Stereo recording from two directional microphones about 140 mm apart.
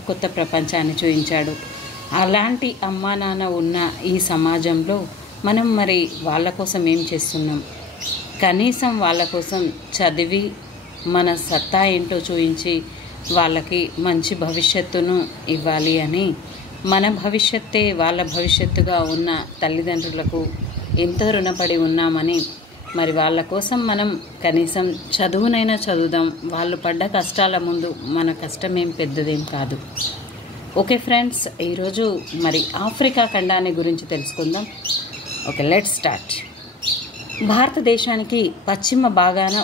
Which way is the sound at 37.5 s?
40° left (ahead or behind).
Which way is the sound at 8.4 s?
40° left (ahead or behind).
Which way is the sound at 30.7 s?
40° left (ahead or behind).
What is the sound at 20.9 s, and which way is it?
A woman's voice, 35° left (ahead or behind).